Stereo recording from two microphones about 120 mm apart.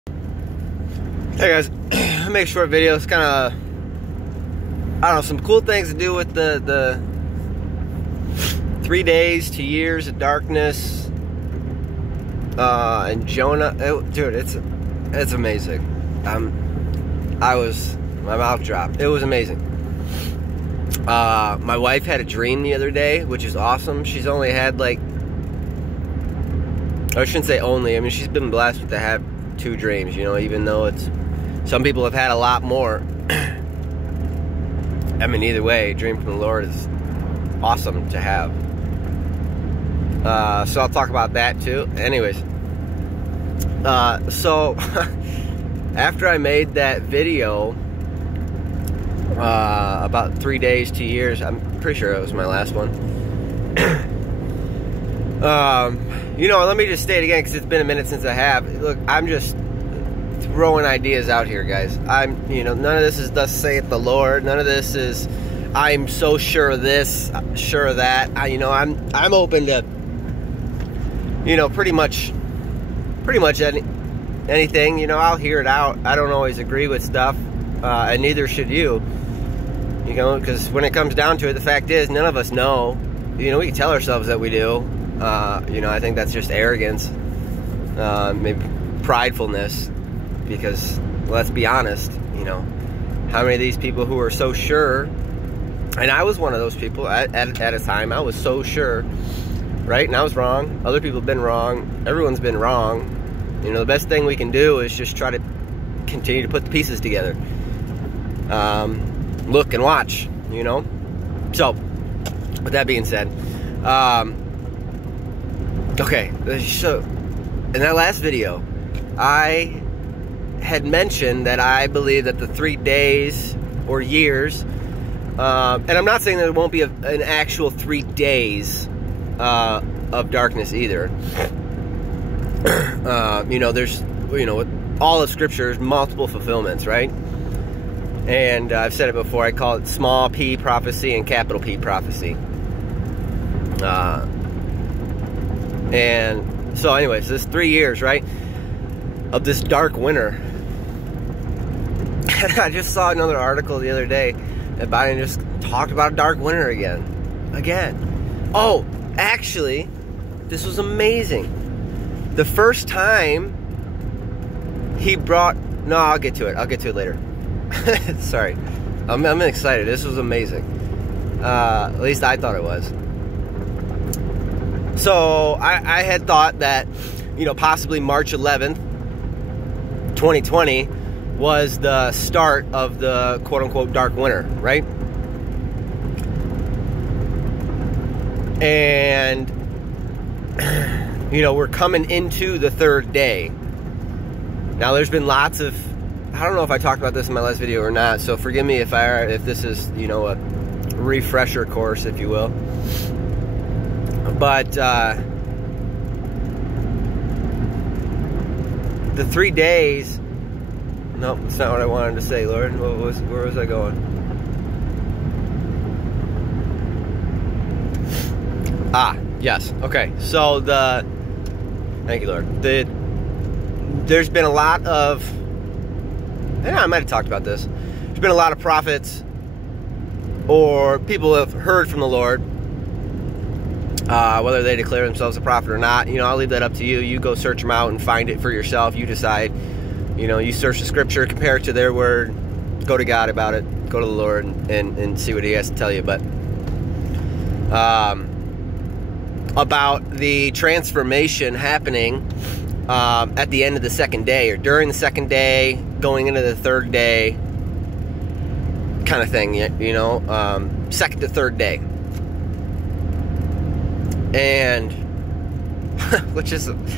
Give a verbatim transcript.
Hey guys, I make short videos, kind of, I don't know, some cool things to do with the, the three days to years of darkness, uh, and Jonah, it, dude, it's, it's amazing. Um, I was, my mouth dropped, it was amazing. Uh, my wife had a dream the other day, which is awesome. She's only had like, I shouldn't say only, I mean, she's been blessed to have two dreams, you know, even though it's, some people have had a lot more. I mean, either way, a dream from the Lord is awesome to have. Uh, so I'll talk about that too. Anyways, uh, so after I made that video uh, about three days, two years, I'm pretty sure it was my last one. um, you know, let me just state again, because it's been a minute since I have. Look, I'm just throwing ideas out here, guys. I'm, you know, none of this is thus saith the Lord. None of this is, I'm so sure of this, sure of that. I, you know, I'm, I'm open to, you know, pretty much, pretty much any, anything. You know, I'll hear it out. I don't always agree with stuff, uh, and neither should you. You know, because when it comes down to it, the fact is, none of us know. You know, we can tell ourselves that we do. Uh, you know, I think that's just arrogance, uh, maybe pridefulness. Because, let's be honest, you know, how many of these people who are so sure, and I was one of those people at, at, at a time, I was so sure, right? And I was wrong. Other people have been wrong. Everyone's been wrong. You know, the best thing we can do is just try to continue to put the pieces together. Um, look and watch, you know? So, with that being said, um, okay, so, in that last video, I had mentioned that I believe that the three days or years, uh, and I'm not saying that there won't be a, an actual three days uh, of darkness either. uh, you know, there's, you know, with all of Scripture, there's multiple fulfillments, right? And uh, I've said it before, I call it small p prophecy and capital P prophecy. Uh, and so anyways, this three years, right, of this dark winter. I just saw another article the other day that Biden just talked about a dark winter again. Again. Oh, actually, this was amazing. The first time he brought... No, I'll get to it. I'll get to it later. Sorry. I'm, I'm excited. This was amazing. Uh, at least I thought it was. So, I, I had thought that, you know, possibly March eleventh, twenty twenty was the start of the quote-unquote dark winter, right? And, you know, we're coming into the third day. Now, there's been lots of, I don't know if I talked about this in my last video or not, so forgive me if I, if this is, you know, a refresher course, if you will. But, uh, the three days, no, that's not what I wanted to say, Lord. What was, where was I going? Ah, yes. Okay. So the, thank you, Lord. The, there's been a lot of, and I might have talked about this. There's been a lot of prophets or people who have heard from the Lord, uh, whether they declare themselves a prophet or not. You know, I'll leave that up to you. You go search them out and find it for yourself. You decide. You know, you search the Scripture, compare it to their word, go to God about it, go to the Lord and, and, and see what He has to tell you. But um, about the transformation happening um, at the end of the second day, or during the second day, going into the third day, kind of thing, you know, um, second to third day. And, which is...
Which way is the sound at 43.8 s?
15° left (ahead or behind).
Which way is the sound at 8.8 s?
Centre (ahead or behind).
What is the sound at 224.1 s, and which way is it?
Speech, 10° left (ahead or behind).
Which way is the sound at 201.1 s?
20° left (ahead or behind).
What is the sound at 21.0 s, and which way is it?
Speech, 5° left (ahead or behind).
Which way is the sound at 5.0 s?
10° left (ahead or behind).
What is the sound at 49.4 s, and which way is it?
Speech, 10° left (ahead or behind).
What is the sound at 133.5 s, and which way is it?
Speech, 15° left (ahead or behind).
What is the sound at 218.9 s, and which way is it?
Speech, centre (ahead or behind).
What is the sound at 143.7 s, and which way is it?
Speech, 15° left (ahead or behind).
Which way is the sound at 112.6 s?
15° left (ahead or behind).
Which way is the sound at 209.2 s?
15° left (ahead or behind).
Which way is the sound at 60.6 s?
20° left (ahead or behind).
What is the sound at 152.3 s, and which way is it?
Speech, 20° left (ahead or behind).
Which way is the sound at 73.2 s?
20° left (ahead or behind).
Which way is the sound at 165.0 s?
15° left (ahead or behind).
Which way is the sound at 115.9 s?
10° left (ahead or behind).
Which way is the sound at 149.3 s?
10° left (ahead or behind).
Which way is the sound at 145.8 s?
15° left (ahead or behind).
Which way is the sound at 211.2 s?
20° left (ahead or behind).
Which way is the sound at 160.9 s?
20° left (ahead or behind).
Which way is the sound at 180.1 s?
10° left (ahead or behind).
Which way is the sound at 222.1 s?
5° left (ahead or behind).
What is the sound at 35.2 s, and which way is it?
Speech, 15° left (ahead or behind).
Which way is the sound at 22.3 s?
10° left (ahead or behind).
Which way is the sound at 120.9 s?
20° left (ahead or behind).